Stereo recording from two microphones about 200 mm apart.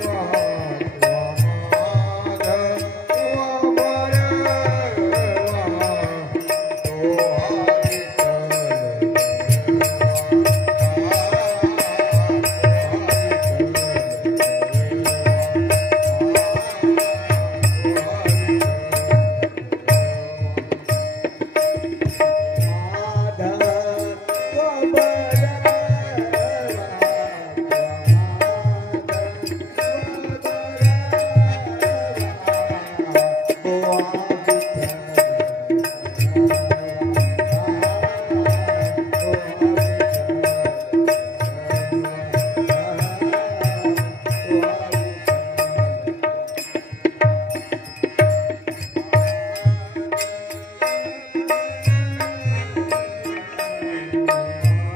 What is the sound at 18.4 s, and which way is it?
Music, 50° left (ahead or behind).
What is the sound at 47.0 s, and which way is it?
Music, 45° left (ahead or behind).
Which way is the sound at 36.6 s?
50° left (ahead or behind).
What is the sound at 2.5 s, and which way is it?
Music, 50° left (ahead or behind).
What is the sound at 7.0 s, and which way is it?
Music, 50° left (ahead or behind).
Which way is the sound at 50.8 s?
40° left (ahead or behind).